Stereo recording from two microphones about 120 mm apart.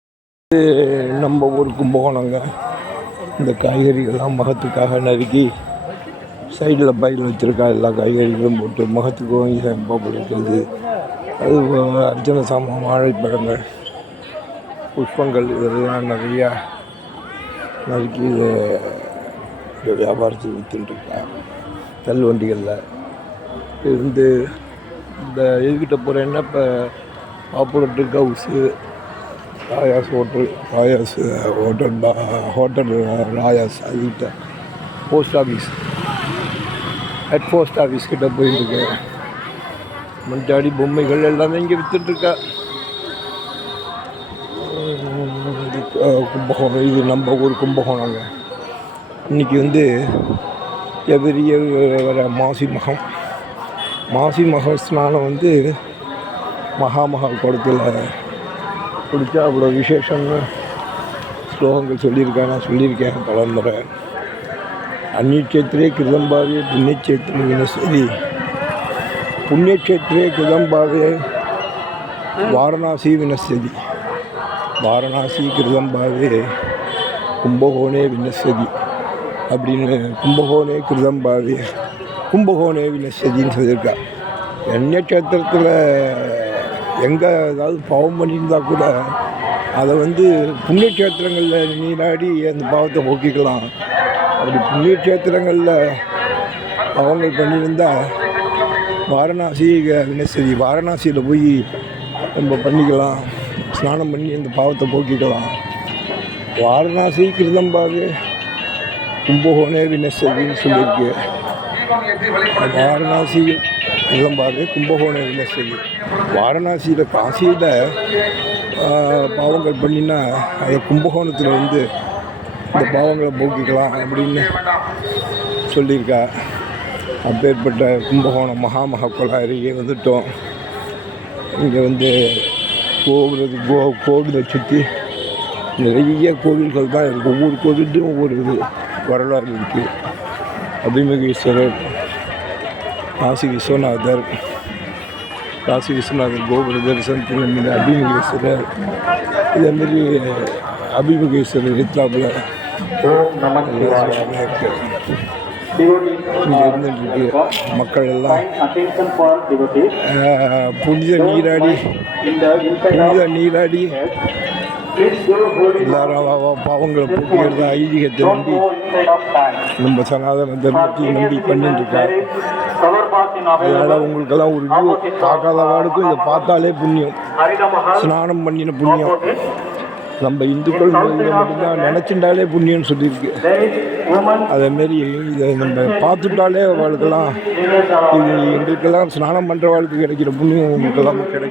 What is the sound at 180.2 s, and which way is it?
A man's voice, 40° right (ahead or behind).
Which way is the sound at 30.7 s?
90° right.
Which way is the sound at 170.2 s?
60° right (ahead or behind).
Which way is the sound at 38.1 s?
35° right (ahead or behind).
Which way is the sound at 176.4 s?
70° right (ahead or behind).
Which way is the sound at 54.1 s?
50° right (ahead or behind).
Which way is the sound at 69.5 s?
55° right (ahead or behind).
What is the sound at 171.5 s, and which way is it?
A man's voice, 50° right (ahead or behind).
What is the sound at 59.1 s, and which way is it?
Speech, 15° right (ahead or behind).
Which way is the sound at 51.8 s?
80° right.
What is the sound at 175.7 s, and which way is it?
A man's voice, 30° right (ahead or behind).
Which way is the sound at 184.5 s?
65° right (ahead or behind).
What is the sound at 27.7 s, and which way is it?
A man's voice, 5° right (ahead or behind).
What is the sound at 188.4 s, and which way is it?
A man's voice, 55° right (ahead or behind).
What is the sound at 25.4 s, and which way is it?
Speech, 10° left (ahead or behind).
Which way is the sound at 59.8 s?
50° right (ahead or behind).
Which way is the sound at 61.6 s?
75° right (ahead or behind).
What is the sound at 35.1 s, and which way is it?
Speech, 20° right (ahead or behind).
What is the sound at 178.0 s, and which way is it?
A man's voice, 80° right.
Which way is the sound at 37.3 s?
15° right (ahead or behind).